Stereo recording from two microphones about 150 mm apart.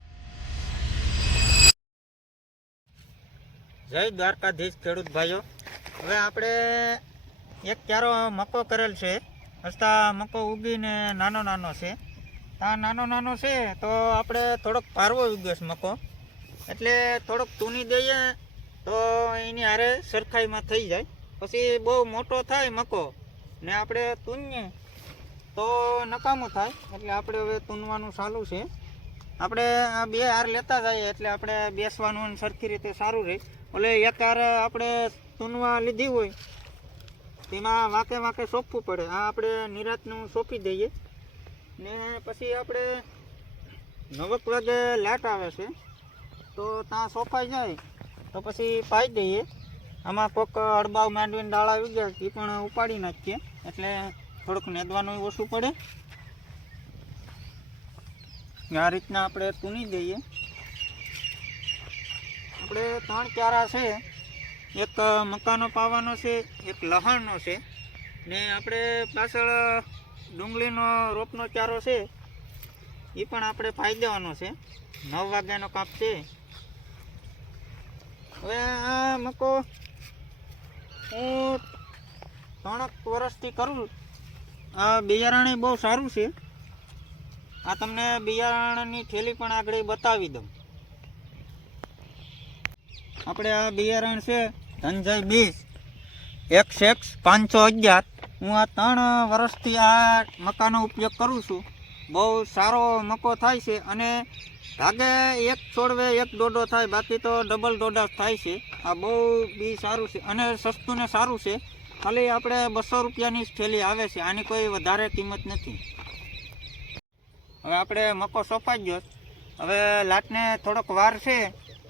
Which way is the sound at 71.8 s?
55° left (ahead or behind).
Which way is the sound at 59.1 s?
30° left (ahead or behind).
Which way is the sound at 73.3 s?
50° left (ahead or behind).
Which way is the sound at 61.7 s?
45° left (ahead or behind).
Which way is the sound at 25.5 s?
35° left (ahead or behind).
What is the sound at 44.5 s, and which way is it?
Speech, 5° right (ahead or behind).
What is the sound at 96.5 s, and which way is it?
Speech, 10° left (ahead or behind).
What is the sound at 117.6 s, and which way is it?
Speech, 55° left (ahead or behind).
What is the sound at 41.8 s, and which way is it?
Speech, 35° right (ahead or behind).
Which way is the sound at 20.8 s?
45° left (ahead or behind).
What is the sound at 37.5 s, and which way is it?
Speech, 20° left (ahead or behind).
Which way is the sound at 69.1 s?
90° left.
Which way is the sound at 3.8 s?
40° left (ahead or behind).